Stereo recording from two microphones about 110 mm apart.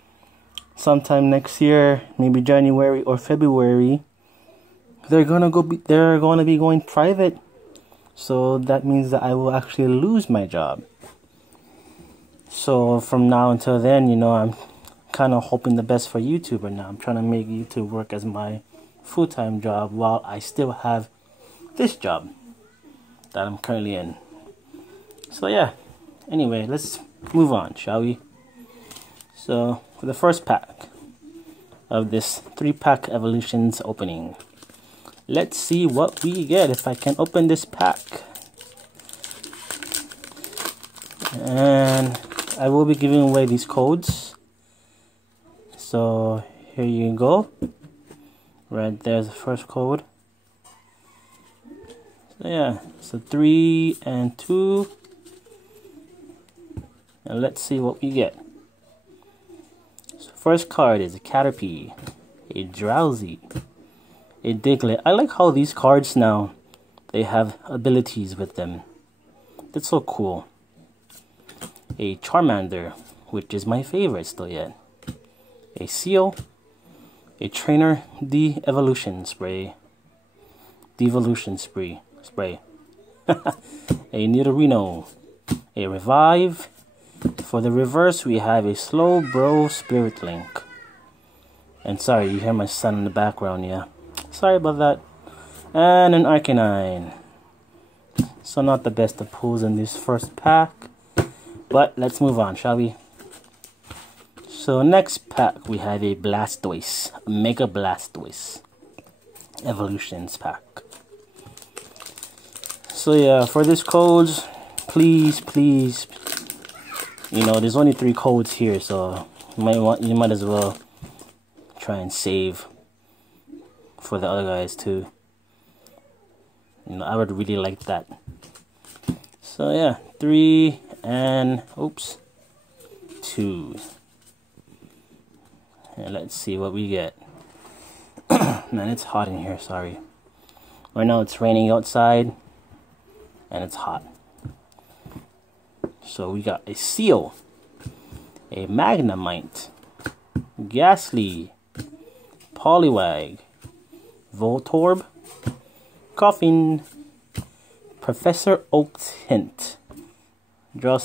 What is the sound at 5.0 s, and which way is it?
Speech, 10° left (ahead or behind).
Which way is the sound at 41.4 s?
Centre (ahead or behind).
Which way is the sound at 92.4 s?
5° left (ahead or behind).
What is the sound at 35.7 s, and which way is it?
Speech, 15° left (ahead or behind).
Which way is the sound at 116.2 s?
15° right (ahead or behind).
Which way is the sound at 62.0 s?
35° right (ahead or behind).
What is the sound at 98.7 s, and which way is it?
Speech, 10° left (ahead or behind).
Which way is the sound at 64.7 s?
10° left (ahead or behind).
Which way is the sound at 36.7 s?
5° right (ahead or behind).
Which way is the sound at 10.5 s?
5° left (ahead or behind).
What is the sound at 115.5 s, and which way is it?
Speech, 20° right (ahead or behind).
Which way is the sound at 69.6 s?
5° left (ahead or behind).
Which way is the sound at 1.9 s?
90° right.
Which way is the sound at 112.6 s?
Centre (ahead or behind).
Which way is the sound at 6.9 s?
80° right.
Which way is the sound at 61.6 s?
40° right (ahead or behind).